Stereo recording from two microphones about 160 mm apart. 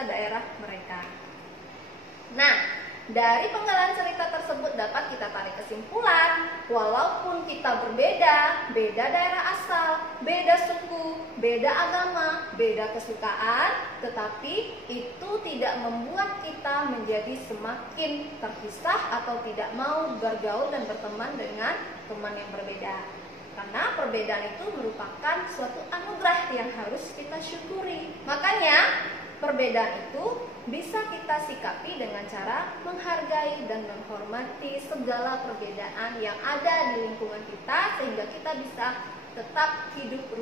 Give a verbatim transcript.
daerah mereka. Nah, dari penggalan cerita tersebut dapat kita tarik kesimpulan, walaupun kita berbeda, beda daerah asal, beda suku, beda agama, beda kesukaan, tetapi itu tidak membuat kita menjadi semakin terpisah atau tidak mau bergaul dan berteman dengan teman yang berbeda. Karena perbedaan itu merupakan suatu anugerah yang harus kita syukuri. Makanya perbedaan itu bisa kita sikapi dengan cara menghargai dan menghormati segala perbedaan yang ada di lingkungan kita, sehingga kita bisa tetap hidup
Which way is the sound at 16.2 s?
15° left (ahead or behind).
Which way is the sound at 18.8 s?
15° left (ahead or behind).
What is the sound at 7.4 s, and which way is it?
A woman's voice, 15° left (ahead or behind).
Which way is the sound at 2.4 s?
15° left (ahead or behind).